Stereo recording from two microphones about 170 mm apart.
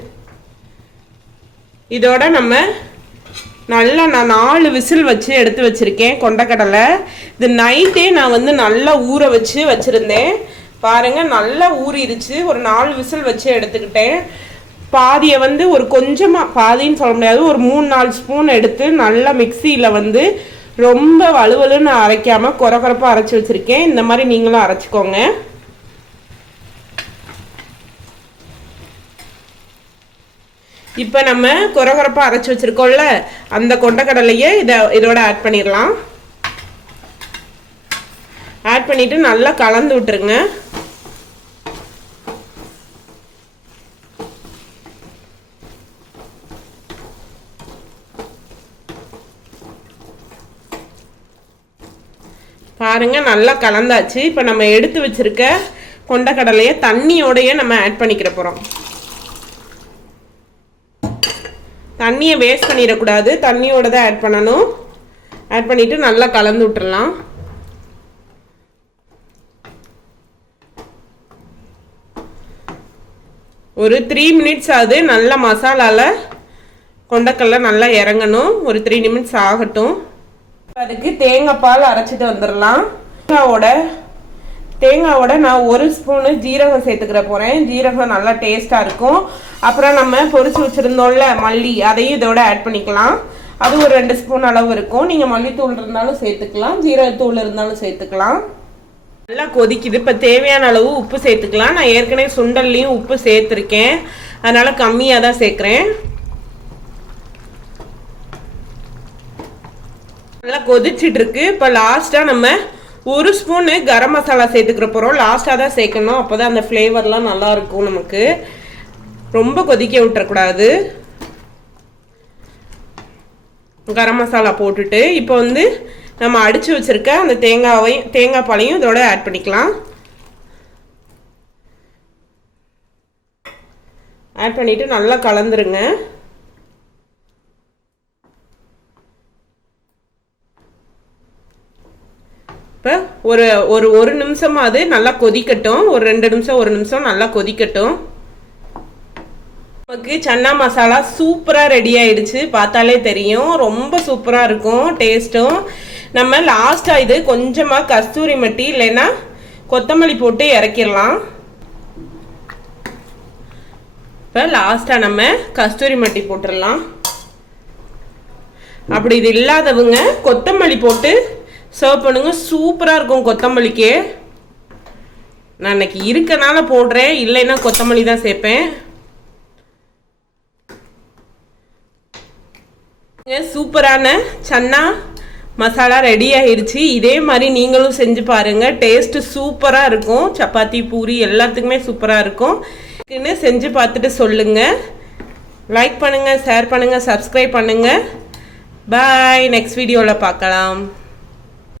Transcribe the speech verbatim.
இதோட நம்ம நல்லா நான் நாலு விசில் வச்சு எடுத்து வச்சுருக்கேன் கொண்டக்கடலை. இது நைட்டே நான் வந்து நல்லா ஊற வச்சு வச்சுருந்தேன். பாருங்கள், நல்லா ஊறிடுச்சு. ஒரு நாலு விசில் வச்சு எடுத்துக்கிட்டேன். பாதியை வந்து ஒரு கொஞ்சமாக, பாதின்னு சொல்ல முடியாது, ஒரு மூணு நாலு ஸ்பூன் எடுத்து நல்லா மிக்சியில் வந்து ரொம்ப வலுவலுன்னு அரைக்காமல் குறை குறைப்பாக அரைச்சி வச்சுருக்கேன். இந்த மாதிரி நீங்களும் அரைச்சிக்கோங்க. இப்போ நம்ம குறை குறைப்பாக அரைச்சி வச்சுருக்கோம்ல, அந்த கொண்டக்கடலையை இதை இதோட ஆட் பண்ணிடலாம். ஆட் பண்ணிவிட்டு நல்லா கலந்து விட்டுருங்க. பாருங்க, நல்லா கலந்தாச்சு. இப்போ நம்ம எடுத்து வச்சிருக்க கொண்டக்கடலையை தண்ணியோடையே நம்ம ஆட் பண்ணிக்கிற போகிறோம். தண்ணியை வேஸ்ட் பண்ணிடக்கூடாது, தண்ணியோட தான் ஆட் பண்ணணும். ஆட் பண்ணிவிட்டு நல்லா கலந்து விட்டுறலாம். ஒரு த்ரீ மினிட்ஸ் ஆகுது. நல்லா மசாலாவில் கொண்டக்கடலை நல்லா இறங்கணும். ஒரு த்ரீ நிமிட்ஸ் ஆகட்டும். அதுக்கு தேங்காய் பால் அரைச்சிட்டு வந்துடலாம். தேங்காவோட தேங்காவோட நான் ஒரு ஸ்பூனு ஜீரகம் சேர்த்துக்கிற போகிறேன். ஜீரகம் நல்லா டேஸ்ட்டாக இருக்கும். அப்புறம் நம்ம பொரிச்சு வச்சுருந்தோம்ல மல்லி, அதையும் இதோட ஆட் பண்ணிக்கலாம். அது ஒரு ரெண்டு ஸ்பூன் அளவு இருக்கும். நீங்கள் மல்லித்தூள் இருந்தாலும் சேர்த்துக்கலாம், ஜீரகத்தூள் இருந்தாலும் சேர்த்துக்கலாம். நல்லா கொதிக்குது. இப்போ தேவையான அளவு உப்பு சேர்த்துக்கலாம். நான் ஏற்கனவே சுண்டல்லையும் உப்பு சேர்த்துருக்கேன், அதனால் கம்மியாக தான் சேர்க்குறேன். நல்லா கொதிச்சுட்டு இருக்கு. இப்போ லாஸ்ட்டாக நம்ம ஒரு ஸ்பூனு கரம் மசாலா சேர்த்துக்கிற போகிறோம். லாஸ்ட்டாக தான் சேர்க்கணும், அப்போ தான் அந்த ஃப்ளேவர்லாம் நல்லாயிருக்கும். நமக்கு ரொம்ப கொதிக்க விட்டுறக்கூடாது. கரம் மசாலா போட்டுட்டு இப்போ வந்து நம்ம அடித்து வச்சுருக்க அந்த தேங்காவையும் தேங்காய் பாலையும் இதோட ஆட் பண்ணிக்கலாம். ஆட் பண்ணிவிட்டு நல்லா கலந்துருங்க. இப்போ ஒரு ஒரு ஒரு நிமிஷமாக அது நல்லா கொதிக்கட்டும். ஒரு ரெண்டு நிமிஷம் ஒரு நிமிஷம் நல்லா கொதிக்கட்டும். நமக்கு சன்னா மசாலா சூப்பராக ரெடி ஆயிடுச்சு. பார்த்தாலே தெரியும், ரொம்ப சூப்பராக இருக்கும் டேஸ்ட்டும். நம்ம லாஸ்ட்டாக இது கொஞ்சமாக கஸ்தூரி மெட்டி இல்லைன்னா கொத்தமல்லி போட்டு இறக்கிடலாம். இப்போ லாஸ்ட்டாக நம்ம கஸ்தூரி மெட்டி போட்டுடலாம். அப்படி இது இல்லாதவங்க கொத்தமல்லி போட்டு சர்வ் பண்ணுங்க. சூப்பராக இருக்கும் கொத்தமல்லிக்கு. நான் இன்னைக்கு இருக்கனால போடுறேன், இல்லைன்னா கொத்தமல்லி தான் சேர்ப்பேன். சூப்பரான சன்னா மசாலா ரெடி ஆயிடுச்சு. இதே மாதிரி நீங்களும் செஞ்சு பாருங்க. டேஸ்ட் சூப்பராக இருக்கும். சப்பாத்தி பூரி எல்லாத்துக்குமே சூப்பராக இருக்கும். செஞ்சு பார்த்துட்டு சொல்லுங்க. லைக் பண்ணுங்க, ஷேர் பண்ணுங்க, சப்ஸ்கிரைப் பண்ணுங்க. பாய். நெக்ஸ்ட் வீடியோவில் பார்க்கலாம்.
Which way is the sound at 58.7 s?
10° left (ahead or behind).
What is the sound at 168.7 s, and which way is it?
A woman's voice, centre (ahead or behind).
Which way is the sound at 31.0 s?
Centre (ahead or behind).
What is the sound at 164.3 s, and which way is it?
A woman's voice, 5° right (ahead or behind).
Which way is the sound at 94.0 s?
5° right (ahead or behind).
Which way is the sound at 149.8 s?
Centre (ahead or behind).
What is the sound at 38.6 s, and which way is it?
A woman's voice, centre (ahead or behind).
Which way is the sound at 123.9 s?
Centre (ahead or behind).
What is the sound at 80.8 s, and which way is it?
A woman's voice, 10° right (ahead or behind).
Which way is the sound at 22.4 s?
10° right (ahead or behind).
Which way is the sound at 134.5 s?
20° left (ahead or behind).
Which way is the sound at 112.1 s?
Centre (ahead or behind).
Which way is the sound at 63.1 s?
20° left (ahead or behind).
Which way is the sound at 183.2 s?
Centre (ahead or behind).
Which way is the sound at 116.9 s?
15° left (ahead or behind).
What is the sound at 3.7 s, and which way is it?
A woman's voice, centre (ahead or behind).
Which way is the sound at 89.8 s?
5° right (ahead or behind).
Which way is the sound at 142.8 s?
5° left (ahead or behind).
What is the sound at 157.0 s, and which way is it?
A woman's voice, centre (ahead or behind).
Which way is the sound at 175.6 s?
5° right (ahead or behind).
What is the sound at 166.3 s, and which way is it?
Speech, 20° left (ahead or behind).